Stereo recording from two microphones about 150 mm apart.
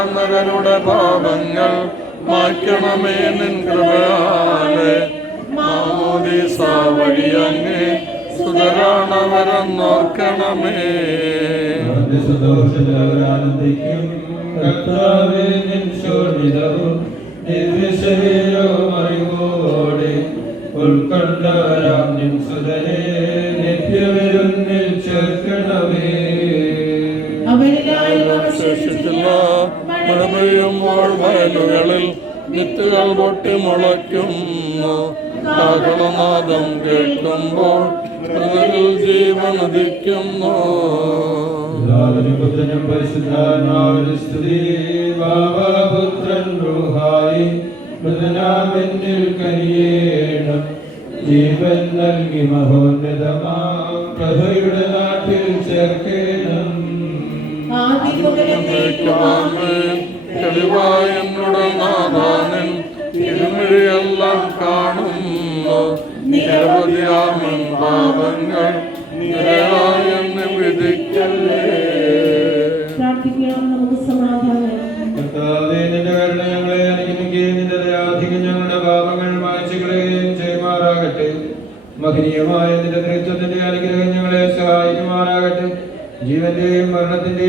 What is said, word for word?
ഞങ്ങളുടെ പാപങ്ങൾ മായ്ക്കണമേ നിൻ കൃപയാലെ. മാമോദീസ വഴി അങ്ങേ സുതരാണവരെന്നോർക്കണമേ. കർത്താവേ നിൻ ശോണിതവും ദിവ്യശരീരവും അറിവോടെ ഉൾക്കൊണ്ടവരാം നിൻ സുതരെ നിത്യവിരുന്നിൽ ചേർക്കണമേ. അവശേഷിച്ചില്ല മഴമയുമ്പോൾ വയലുകളിൽ വിത്തുകൾ പൊട്ടി മുളയ്ക്കുന്നു. കാഹളനാദം കേൾക്കുമ്പോൾ മൃഗത്തിൽ ജീവൻ ഉദിക്കുന്നു. ജീവൻ നൽകി മഹോന്നതമാം പ്രഭയുടെ നാട്ടിൽ ചേർക്കേണം. തെളിവായ എന്നുടെ നാഥാനൻ ഇരുമിഴിയെല്ലാം കാണുന്നു. നിരവധിയാമൻ പാപങ്ങൾ നിരയായെന്ന് വിധിക്കല്ലേ. കർത്താവേ നിന്റെ കരുണ ഞങ്ങളെ അനുഗ്രഹിക്കുകയും നിന്റെ ദയാധികം ഞങ്ങളുടെ പാപങ്ങൾ മായ്ച്ചു കളയുകയും ചെയ്യുമാറാകട്ടെ. മഹനീയമായ നിന്റെ ത്രിത്വത്തിന്റെ അനുഗ്രഹം ഞങ്ങളെ സഹായിക്കുമാറാകട്ടെ. ജീവന്റെയും മരണത്തിന്റെയും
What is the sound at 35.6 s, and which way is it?
Mantra, 50° right (ahead or behind).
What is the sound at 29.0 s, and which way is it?
Mantra, 50° right (ahead or behind).